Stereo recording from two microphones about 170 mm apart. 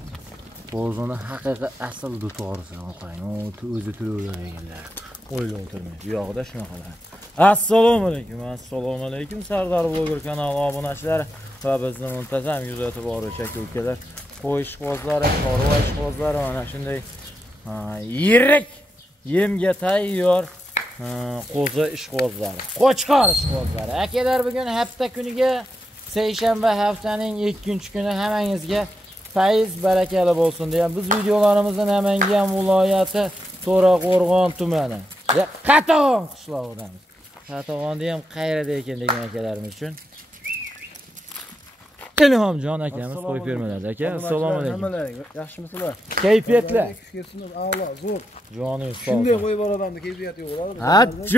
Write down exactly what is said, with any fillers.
Bozoni haqiqiy asl dutorisidan qarang. O, o'zi turaverar ekanlar. O'ylab o'tirmaydi. Bu yoqda shunaqalar. Assalomu alaykum. Assalomu alaykum. Sardor bloger kanali obunachilari va bizni muntazam kuzatib boruvchi aka-ukalar, qo'y ishqibozlari, chorva ishqibozlari mana shunday yirik yemga tayyor qo'zi ishqibozlari, qo'chqor ishqibozlari. Akalar, bugun hafta kuniga, seshanba haftaning ikkinchi kuni hammangizga fayz barakali bo'lsin degan biz videolarimizni Namangan viloyati To'raqo'rg'on tumani Qatag'on qishlog'idamiz. Qatag'onni ham qayrada ekan degan akalarimiz uchun Ilhomjon akamiz qo'y fermalarda aka. Assalomu alaykum. Yaxshimisizlar? Kayfiyatlar? A'lo, zo'r. Joningiz sog'. Shunday qo'y bor odamda kayfiyati yo'q bo'ladi.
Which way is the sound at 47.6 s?
75° left (ahead or behind).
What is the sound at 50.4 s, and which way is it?
Speech, 30° left (ahead or behind).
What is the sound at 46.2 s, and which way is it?
Speech, 5° right (ahead or behind).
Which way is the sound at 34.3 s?
5° right (ahead or behind).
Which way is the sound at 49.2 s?
45° left (ahead or behind).